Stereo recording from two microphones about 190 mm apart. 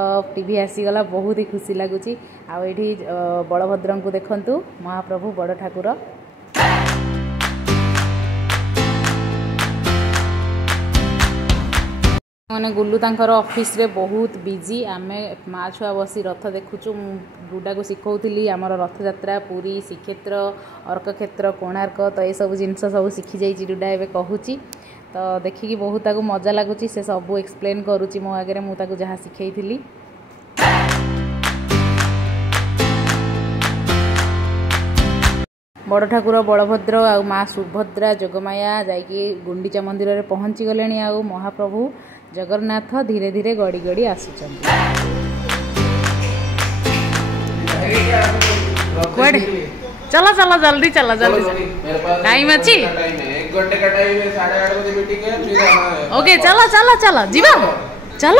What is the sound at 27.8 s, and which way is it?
A woman's voice, 10° left (ahead or behind).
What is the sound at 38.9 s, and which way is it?
A woman's voice, 15° right (ahead or behind).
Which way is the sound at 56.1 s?
5° right (ahead or behind).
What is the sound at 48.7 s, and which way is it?
Music, centre (ahead or behind).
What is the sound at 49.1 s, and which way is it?
A woman's voice, 15° right (ahead or behind).